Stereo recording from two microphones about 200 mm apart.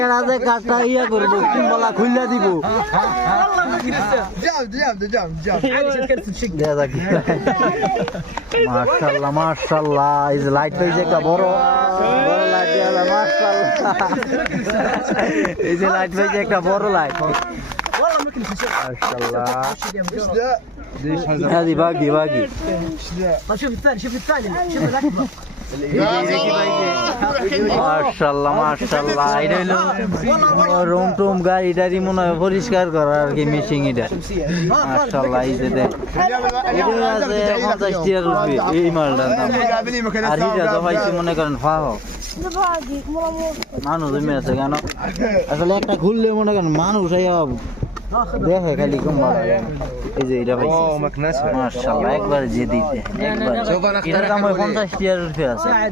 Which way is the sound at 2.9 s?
65° right (ahead or behind).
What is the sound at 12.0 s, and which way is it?
Mantra, 35° right (ahead or behind).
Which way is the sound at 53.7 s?
50° right (ahead or behind).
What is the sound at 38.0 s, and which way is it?
Speech, centre (ahead or behind).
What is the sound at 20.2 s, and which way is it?
Speech, 65° right (ahead or behind).